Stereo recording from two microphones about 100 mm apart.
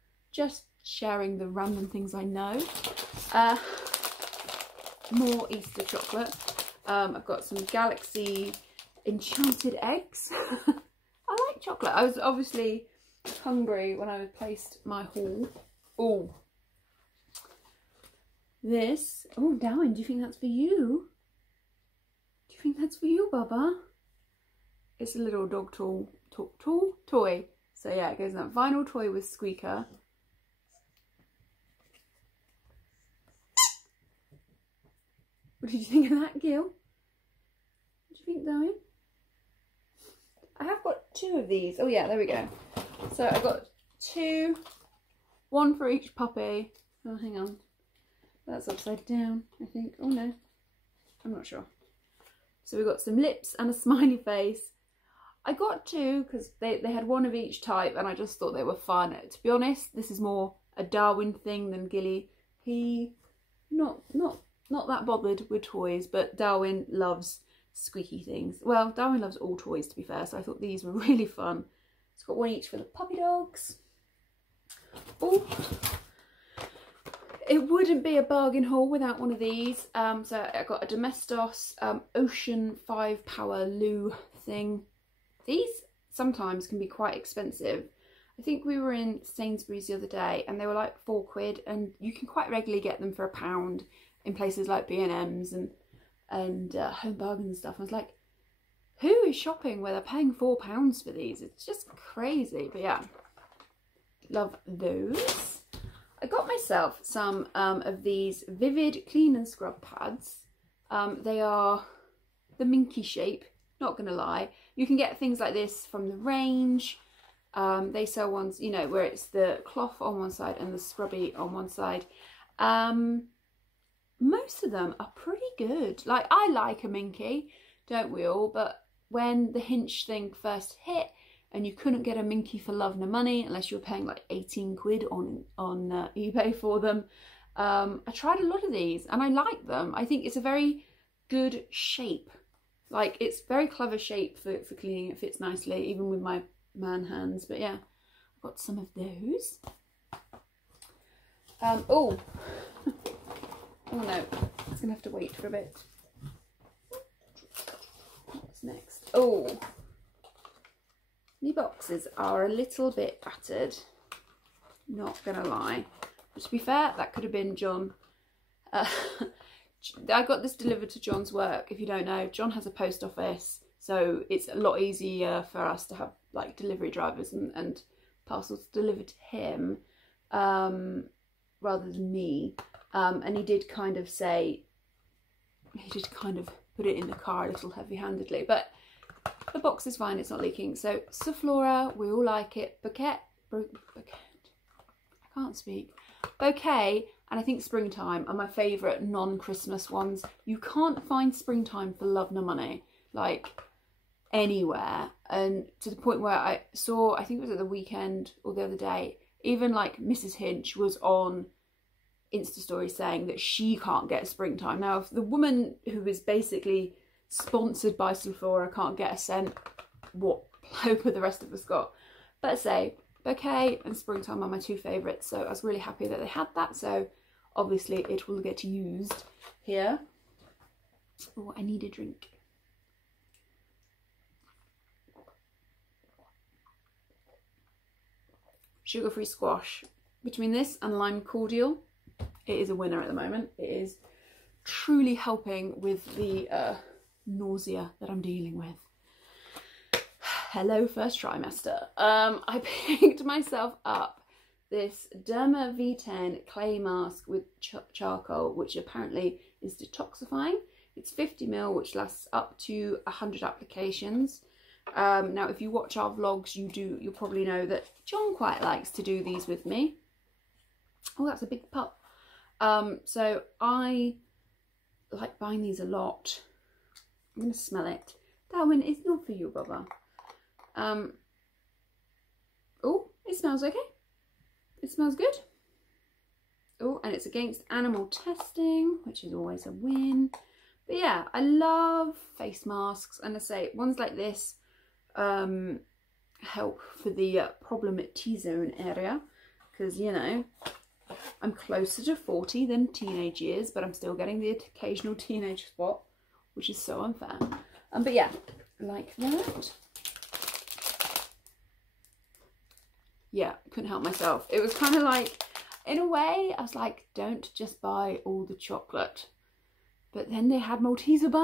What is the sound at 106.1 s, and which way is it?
Speech, 15° right (ahead or behind).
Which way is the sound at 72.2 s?
15° right (ahead or behind).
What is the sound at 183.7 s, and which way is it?
Speech, 5° right (ahead or behind).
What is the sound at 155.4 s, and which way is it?
Speech, 5° right (ahead or behind).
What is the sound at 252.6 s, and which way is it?
Speech, centre (ahead or behind).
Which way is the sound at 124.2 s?
5° right (ahead or behind).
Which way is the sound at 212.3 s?
Centre (ahead or behind).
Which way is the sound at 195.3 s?
Centre (ahead or behind).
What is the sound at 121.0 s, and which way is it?
Speech, 10° left (ahead or behind).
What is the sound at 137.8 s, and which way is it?
Speech, 10° right (ahead or behind).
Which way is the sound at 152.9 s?
10° right (ahead or behind).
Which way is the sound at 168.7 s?
Centre (ahead or behind).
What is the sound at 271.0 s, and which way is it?
A woman's voice, 10° right (ahead or behind).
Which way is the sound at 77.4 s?
Centre (ahead or behind).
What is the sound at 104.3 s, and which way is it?
Speech, centre (ahead or behind).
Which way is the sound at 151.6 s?
15° right (ahead or behind).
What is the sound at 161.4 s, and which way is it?
Speech, centre (ahead or behind).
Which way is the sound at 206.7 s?
Centre (ahead or behind).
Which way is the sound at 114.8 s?
Centre (ahead or behind).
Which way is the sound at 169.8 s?
Centre (ahead or behind).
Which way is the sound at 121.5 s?
5° right (ahead or behind).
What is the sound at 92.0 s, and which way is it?
A woman's voice, centre (ahead or behind).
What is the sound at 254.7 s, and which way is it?
A woman's voice, 10° right (ahead or behind).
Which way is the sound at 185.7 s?
Centre (ahead or behind).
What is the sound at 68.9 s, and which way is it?
Speech, 10° right (ahead or behind).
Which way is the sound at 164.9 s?
5° right (ahead or behind).